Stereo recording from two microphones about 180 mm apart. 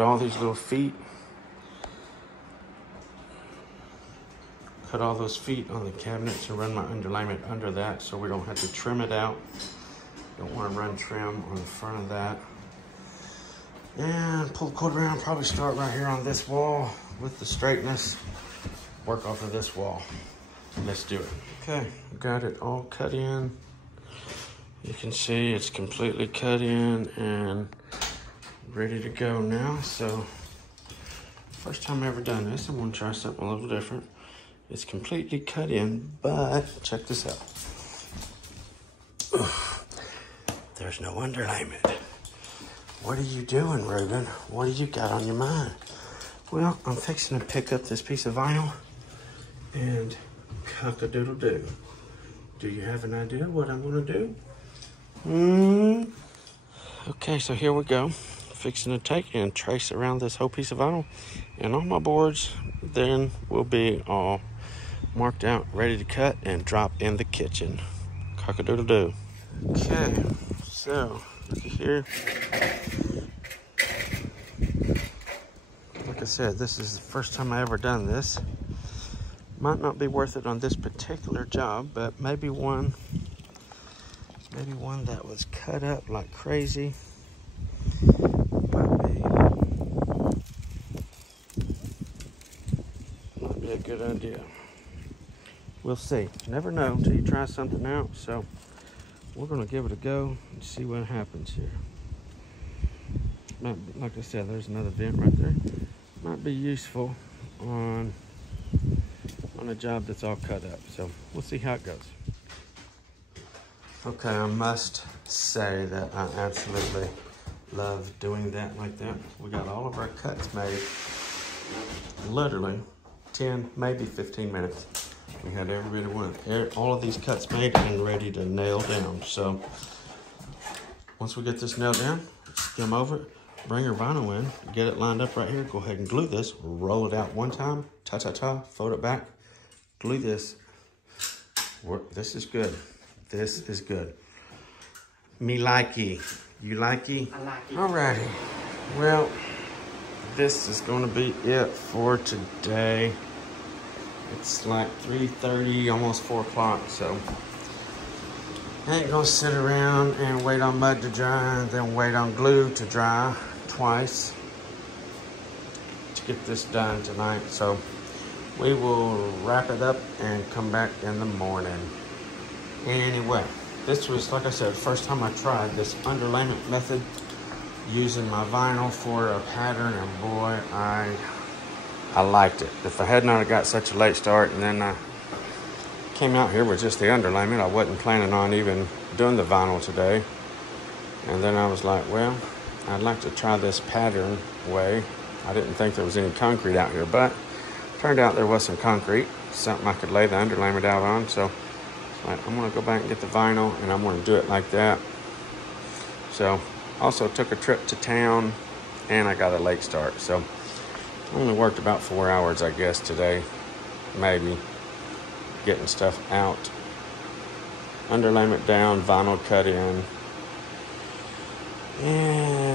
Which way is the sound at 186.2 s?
25° left (ahead or behind).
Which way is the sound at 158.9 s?
20° left (ahead or behind).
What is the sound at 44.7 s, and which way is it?
Speech, 20° left (ahead or behind).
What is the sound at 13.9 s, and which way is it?
A man's voice, 20° left (ahead or behind).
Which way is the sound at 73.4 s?
75° left (ahead or behind).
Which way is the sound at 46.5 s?
10° left (ahead or behind).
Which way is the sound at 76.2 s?
15° left (ahead or behind).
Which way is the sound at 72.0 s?
60° left (ahead or behind).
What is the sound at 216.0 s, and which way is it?
Speech, 25° left (ahead or behind).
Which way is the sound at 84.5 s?
5° left (ahead or behind).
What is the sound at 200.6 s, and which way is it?
Speech, 10° left (ahead or behind).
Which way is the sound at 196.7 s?
10° left (ahead or behind).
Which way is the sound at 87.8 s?
10° left (ahead or behind).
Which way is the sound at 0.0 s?
5° left (ahead or behind).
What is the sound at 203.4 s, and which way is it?
Speech, 20° left (ahead or behind).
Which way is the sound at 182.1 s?
15° left (ahead or behind).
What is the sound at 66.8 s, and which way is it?
Speech, centre (ahead or behind).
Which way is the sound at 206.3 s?
15° left (ahead or behind).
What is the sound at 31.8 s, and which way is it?
Speech, 10° left (ahead or behind).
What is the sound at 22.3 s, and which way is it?
Speech, 15° left (ahead or behind).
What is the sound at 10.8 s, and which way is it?
A man's voice, 10° left (ahead or behind).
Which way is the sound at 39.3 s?
15° left (ahead or behind).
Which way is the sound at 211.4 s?
20° left (ahead or behind).